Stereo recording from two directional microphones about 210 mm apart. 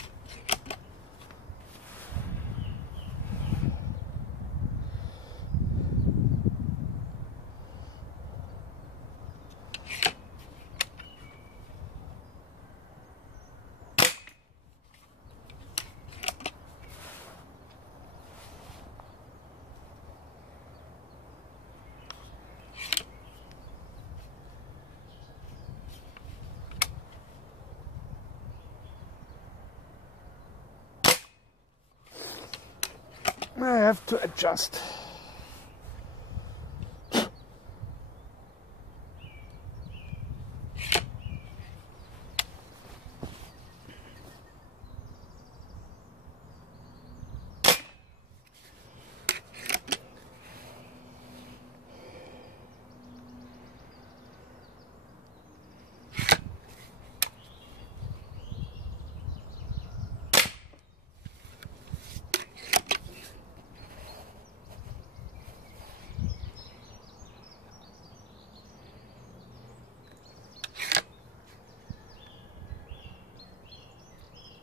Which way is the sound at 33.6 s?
15° left (ahead or behind).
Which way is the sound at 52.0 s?
40° right (ahead or behind).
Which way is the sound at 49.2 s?
50° right (ahead or behind).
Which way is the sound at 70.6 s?
50° right (ahead or behind).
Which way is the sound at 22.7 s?
30° left (ahead or behind).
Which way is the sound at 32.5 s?
25° left (ahead or behind).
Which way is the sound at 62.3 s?
50° right (ahead or behind).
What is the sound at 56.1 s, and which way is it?
Shuffling cards, 50° right (ahead or behind).